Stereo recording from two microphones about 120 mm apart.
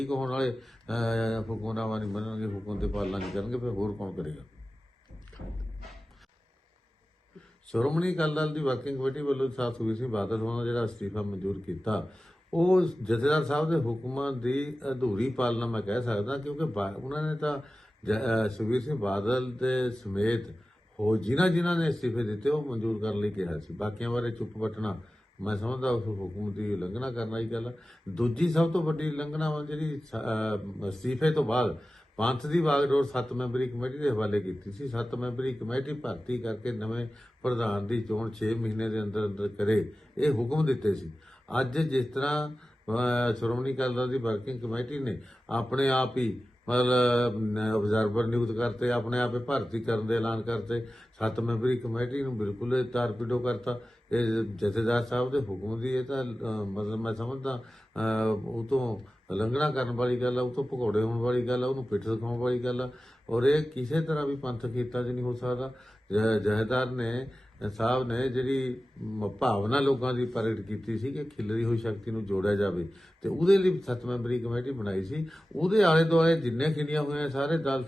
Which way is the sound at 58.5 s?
5° left (ahead or behind).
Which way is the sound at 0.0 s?
5° left (ahead or behind).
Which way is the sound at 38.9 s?
5° left (ahead or behind).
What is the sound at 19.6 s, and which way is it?
A man's voice, 5° left (ahead or behind).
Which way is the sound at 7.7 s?
5° left (ahead or behind).